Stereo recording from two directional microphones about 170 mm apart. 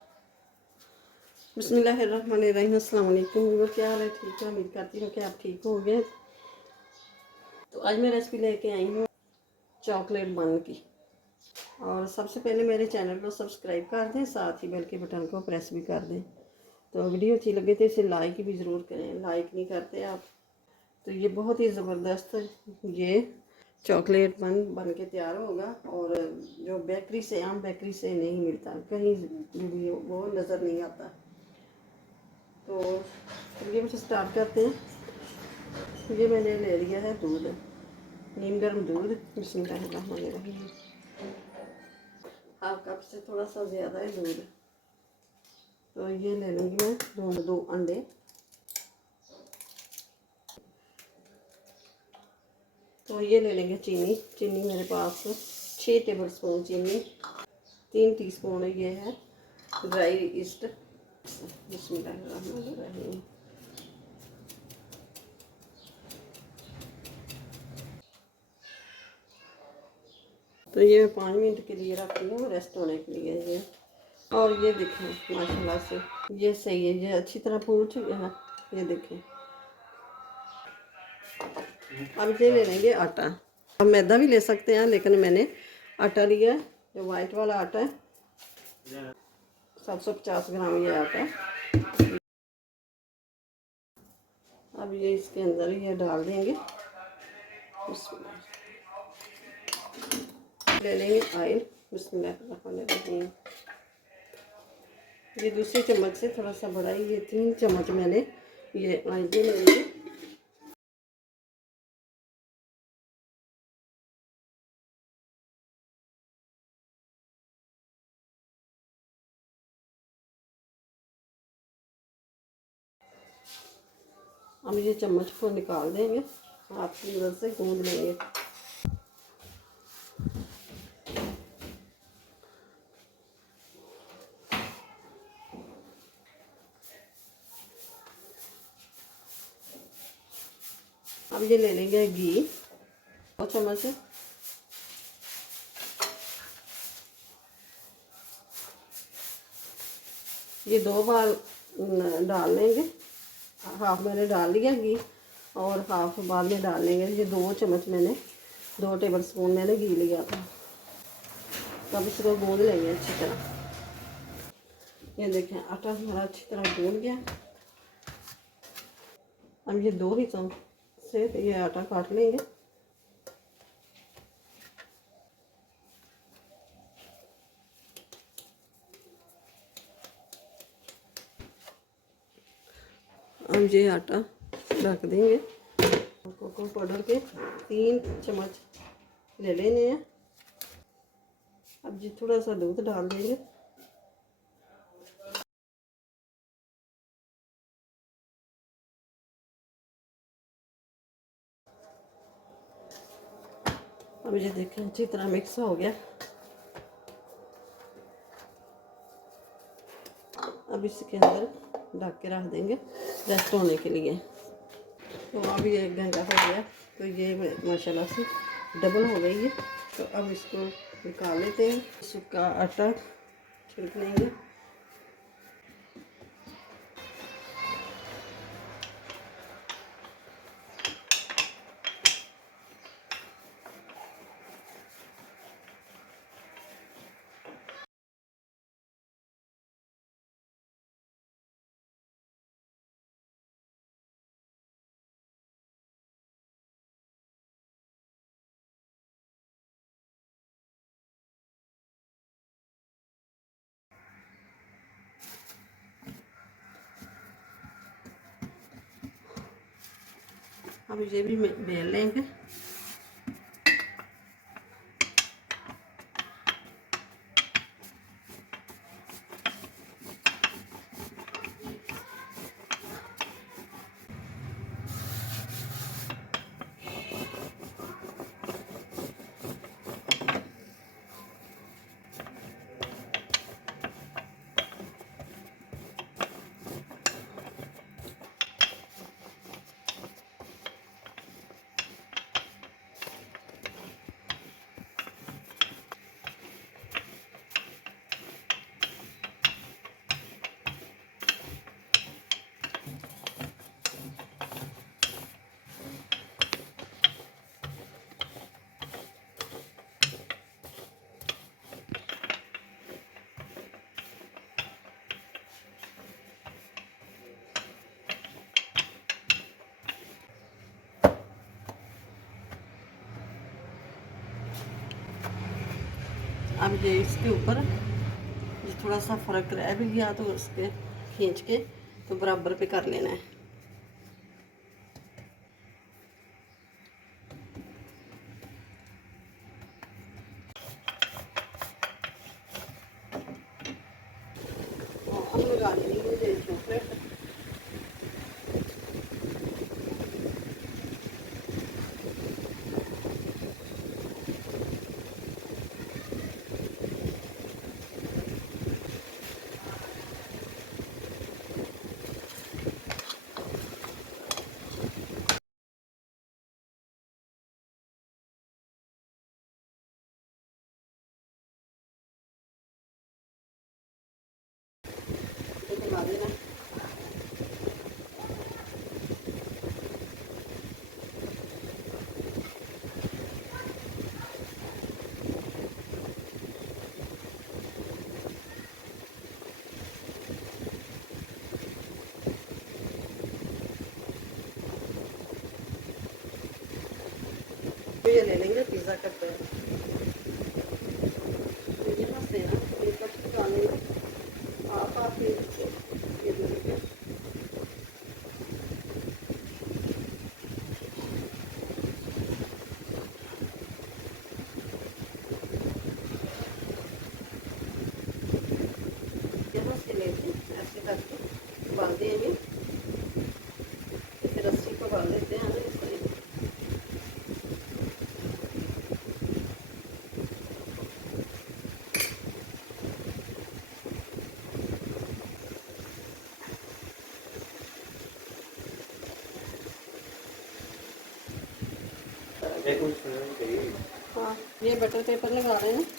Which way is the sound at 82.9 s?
60° left (ahead or behind).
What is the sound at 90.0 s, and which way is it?
Speech, 30° left (ahead or behind).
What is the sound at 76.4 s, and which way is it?
Speech, 30° left (ahead or behind).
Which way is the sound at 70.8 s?
85° left.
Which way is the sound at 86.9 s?
30° left (ahead or behind).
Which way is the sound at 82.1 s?
35° left (ahead or behind).